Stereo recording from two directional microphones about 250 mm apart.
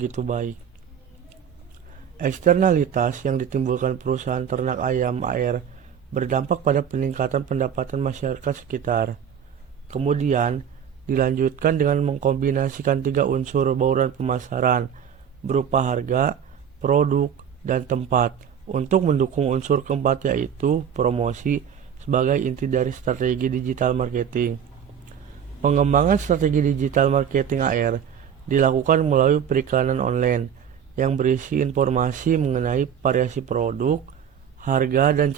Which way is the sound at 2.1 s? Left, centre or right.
Right.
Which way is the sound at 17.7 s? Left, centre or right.
Right.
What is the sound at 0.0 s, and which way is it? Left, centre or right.
Speech, right.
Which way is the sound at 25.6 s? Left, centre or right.
Right.